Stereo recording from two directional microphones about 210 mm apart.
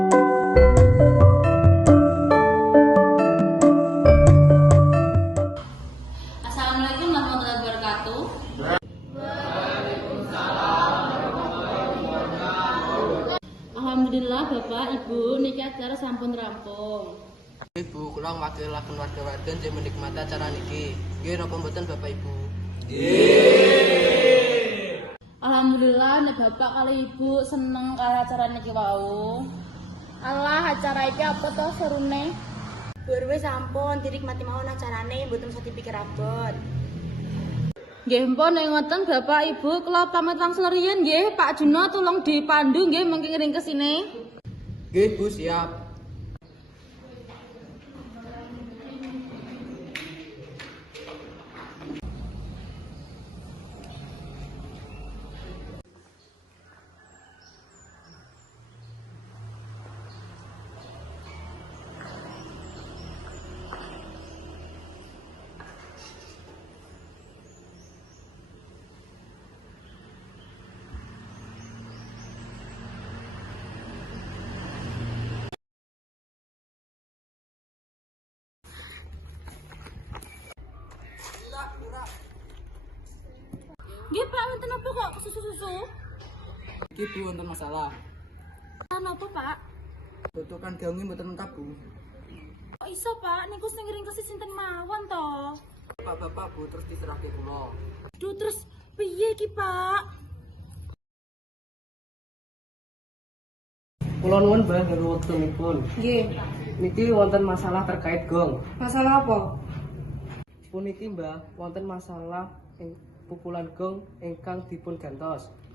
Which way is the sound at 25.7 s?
85° left.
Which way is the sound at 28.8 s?
25° right (ahead or behind).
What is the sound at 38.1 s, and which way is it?
A woman's voice, centre (ahead or behind).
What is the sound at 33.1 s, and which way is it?
A woman's voice, centre (ahead or behind).